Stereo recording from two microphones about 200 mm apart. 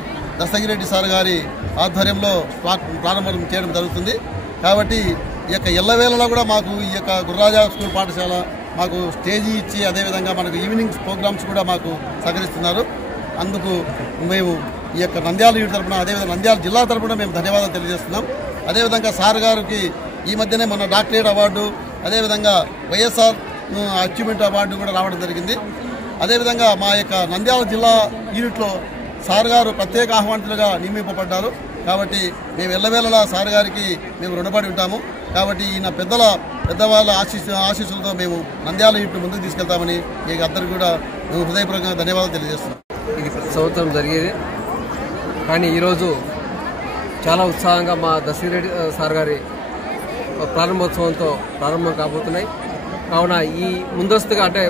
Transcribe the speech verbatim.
దస్తగిరెడ్డి sir గారి ఆధ్వర్యంలో ప్రారంభం చేయడం జరుగుతుంది. కాబట్టి ఈ యొక్క ఎల్లవేళలా కూడా మాకు ఈ యొక్క గుర్రాజా స్కూల్ పాఠశాల మాకు స్టేజీ ఇచ్చి అదేవిధంగా మనకు ఈవినింగ్ ప్రోగ్రామ్స్ కూడా మాకు సహకరిస్తున్నారు. అందుకు మేము ఈ యొక్క నంద్యాల యూనిట్ తరఫున అదేవిధంగా నంద్యాల జిల్లా తరఫున మేము ధన్యవాదాలు తెలియజేస్తున్నాం. అదేవిధంగా సార్ గారికి ఈ మధ్యనే మన డాక్టరేట్ అవార్డు అదేవిధంగా వైఎస్ఆర్ అచీవ్మెంట్ అవార్డు కూడా రావడం జరిగింది. అదేవిధంగా మా యొక్క నంద్యాల జిల్లా యూనిట్లో సార్ గారు ప్రత్యేక ఆహ్వానితులుగా నియమింపబడ్డారు. కాబట్టి మేము ఎల్లవేళలా సార్ గారికి మేము రుణపడి ఉంటాము. కాబట్టి ఈయన పెద్దల పెద్దవాళ్ళ ఆశీస్సు ఆశీస్సులతో మేము నంద్యాల యూనిట్ ముందుకు తీసుకెళ్తామని మీకు అందరికీ కూడా మేము హృదయపూర్వకంగా ధన్యవాదాలు తెలియజేస్తున్నాం. ఇది ప్రతి సంవత్సరం జరిగేది, కానీ ఈరోజు చాలా ఉత్సాహంగా మా దస్తగిరెడ్డి సార్ గారి ప్రారంభోత్సవంతో ప్రారంభం కాబోతున్నాయి. కావున ఈ ముందస్తుగా అంటే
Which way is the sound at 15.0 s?
5° left (ahead or behind).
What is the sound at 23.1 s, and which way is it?
Speech, 20° right (ahead or behind).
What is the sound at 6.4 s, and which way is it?
Speech, 20° right (ahead or behind).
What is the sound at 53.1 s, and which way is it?
Speech, 5° left (ahead or behind).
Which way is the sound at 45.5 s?
5° left (ahead or behind).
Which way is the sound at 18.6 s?
5° left (ahead or behind).